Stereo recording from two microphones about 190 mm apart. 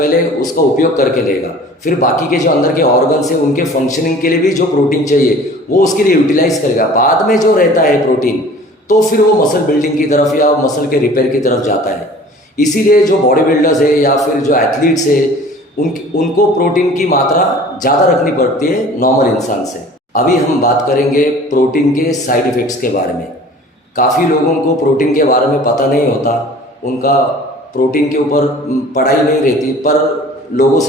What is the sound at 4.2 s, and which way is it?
Speech, 40° left (ahead or behind).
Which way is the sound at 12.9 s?
45° left (ahead or behind).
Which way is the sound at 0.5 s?
45° left (ahead or behind).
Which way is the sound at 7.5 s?
45° left (ahead or behind).